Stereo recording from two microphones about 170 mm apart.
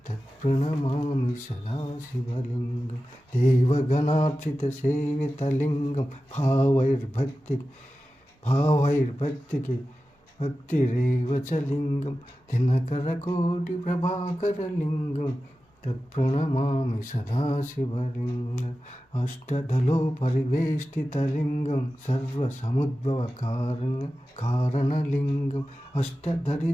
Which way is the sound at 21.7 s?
25° left (ahead or behind).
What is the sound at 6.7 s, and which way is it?
Speech, 40° left (ahead or behind).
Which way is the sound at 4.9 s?
45° left (ahead or behind).